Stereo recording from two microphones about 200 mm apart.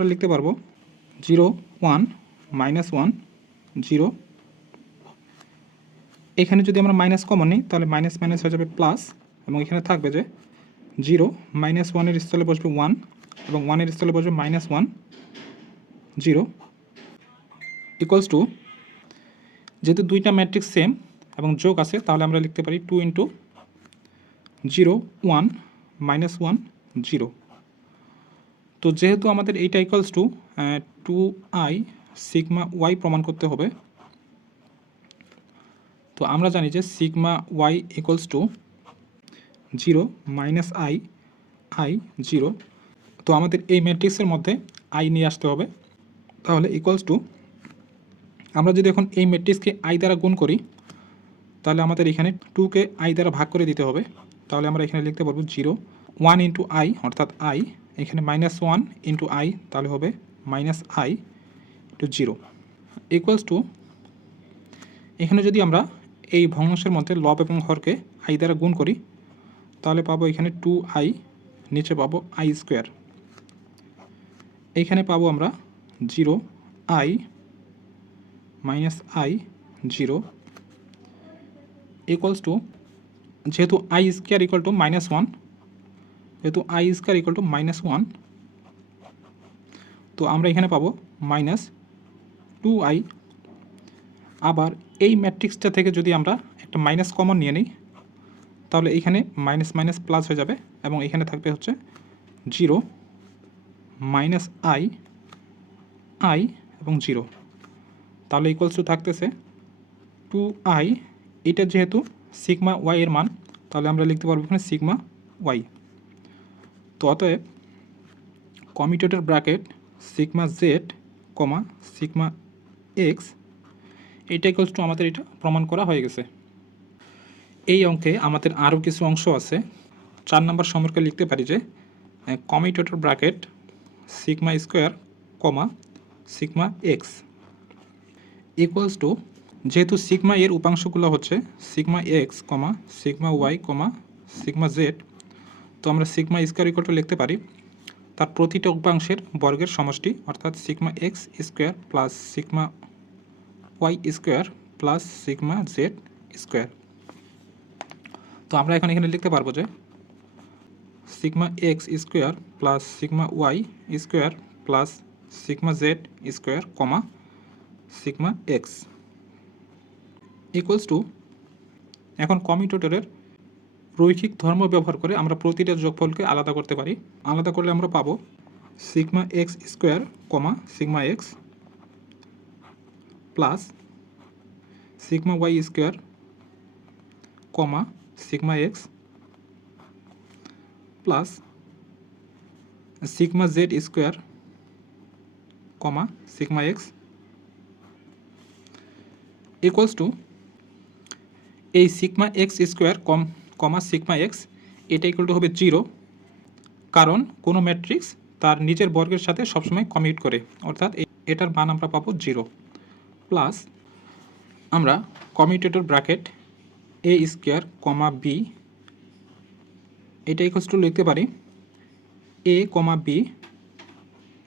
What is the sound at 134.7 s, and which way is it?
Speech, 50° right (ahead or behind).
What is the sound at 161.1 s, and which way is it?
Speech, 50° right (ahead or behind).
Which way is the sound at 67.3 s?
40° right (ahead or behind).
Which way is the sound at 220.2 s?
45° right (ahead or behind).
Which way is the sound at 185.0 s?
50° right (ahead or behind).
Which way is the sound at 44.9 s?
40° right (ahead or behind).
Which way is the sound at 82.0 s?
40° right (ahead or behind).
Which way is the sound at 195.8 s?
50° right (ahead or behind).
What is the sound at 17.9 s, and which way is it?
Speech, 45° right (ahead or behind).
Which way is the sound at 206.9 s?
45° right (ahead or behind).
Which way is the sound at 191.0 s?
50° right (ahead or behind).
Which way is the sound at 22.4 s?
45° right (ahead or behind).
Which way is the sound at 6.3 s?
45° right (ahead or behind).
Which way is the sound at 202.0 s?
45° right (ahead or behind).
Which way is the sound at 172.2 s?
45° right (ahead or behind).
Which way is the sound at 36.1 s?
40° right (ahead or behind).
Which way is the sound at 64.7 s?
45° right (ahead or behind).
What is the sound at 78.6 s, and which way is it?
Speech, 45° right (ahead or behind).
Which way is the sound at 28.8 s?
45° right (ahead or behind).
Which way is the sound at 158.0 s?
40° right (ahead or behind).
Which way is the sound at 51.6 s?
45° right (ahead or behind).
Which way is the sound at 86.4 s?
45° right (ahead or behind).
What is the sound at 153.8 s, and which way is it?
Speech, 50° right (ahead or behind).